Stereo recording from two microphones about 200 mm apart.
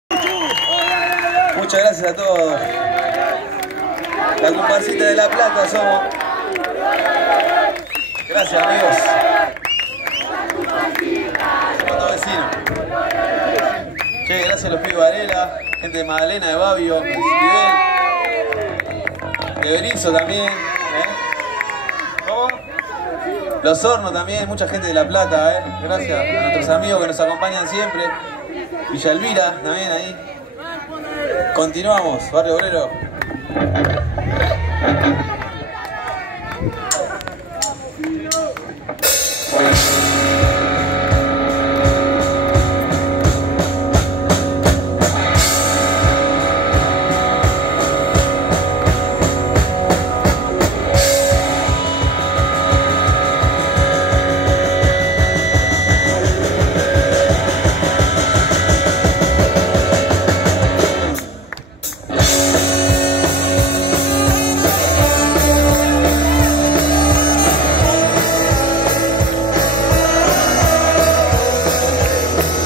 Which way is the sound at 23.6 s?
25° left (ahead or behind).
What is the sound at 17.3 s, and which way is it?
Speech, 55° right (ahead or behind).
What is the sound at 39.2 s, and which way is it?
Music, 25° left (ahead or behind).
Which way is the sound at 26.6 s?
25° left (ahead or behind).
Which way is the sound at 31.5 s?
30° left (ahead or behind).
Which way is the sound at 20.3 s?
25° left (ahead or behind).